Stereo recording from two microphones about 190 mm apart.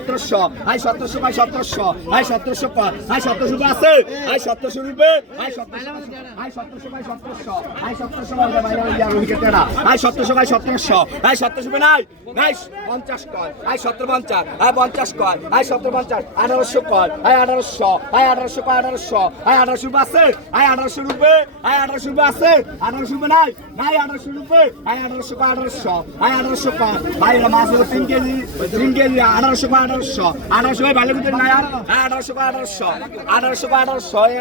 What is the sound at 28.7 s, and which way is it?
A man's voice, 35° right (ahead or behind).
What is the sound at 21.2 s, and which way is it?
Speech, 40° right (ahead or behind).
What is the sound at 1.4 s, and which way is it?
Speech, 35° right (ahead or behind).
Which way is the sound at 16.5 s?
40° right (ahead or behind).